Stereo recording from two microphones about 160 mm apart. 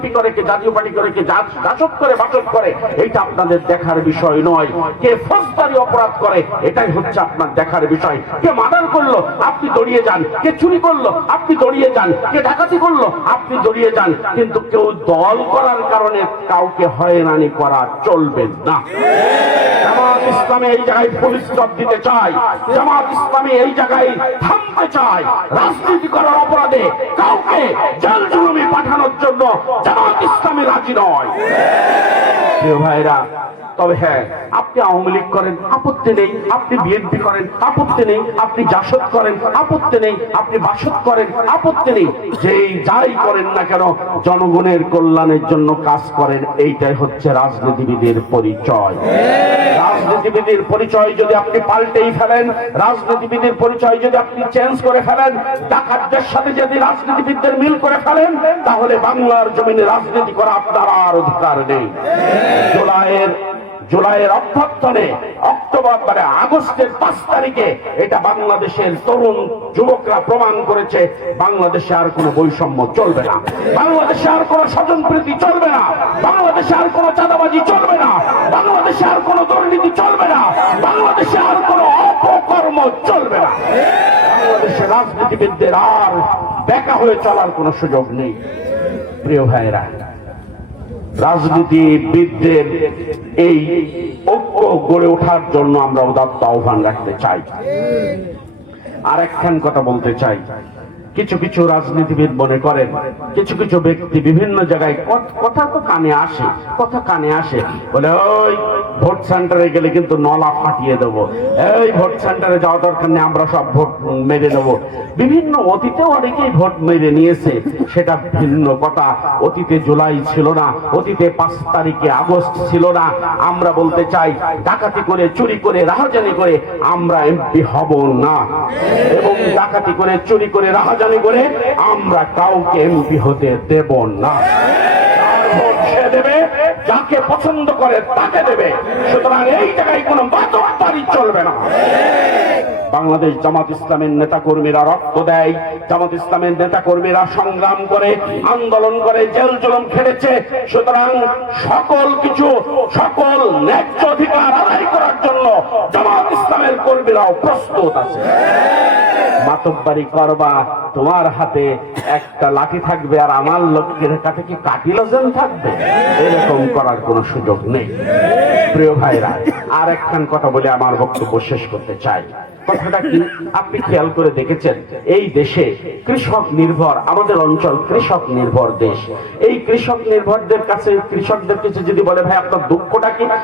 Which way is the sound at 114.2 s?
25° left (ahead or behind).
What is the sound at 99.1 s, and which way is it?
A man's voice, 40° left (ahead or behind).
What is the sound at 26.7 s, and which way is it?
A man's voice, 30° left (ahead or behind).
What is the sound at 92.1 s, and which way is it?
A man's voice, 40° left (ahead or behind).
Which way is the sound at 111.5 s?
40° left (ahead or behind).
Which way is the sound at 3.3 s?
25° left (ahead or behind).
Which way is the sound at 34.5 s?
30° left (ahead or behind).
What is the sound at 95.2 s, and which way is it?
A man's voice, 40° left (ahead or behind).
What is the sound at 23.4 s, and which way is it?
A man's voice, 30° left (ahead or behind).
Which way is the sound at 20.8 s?
30° left (ahead or behind).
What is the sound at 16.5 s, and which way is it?
A man's voice, 30° left (ahead or behind).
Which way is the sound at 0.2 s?
25° left (ahead or behind).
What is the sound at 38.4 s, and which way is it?
A man's voice, 30° left (ahead or behind).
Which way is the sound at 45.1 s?
45° left (ahead or behind).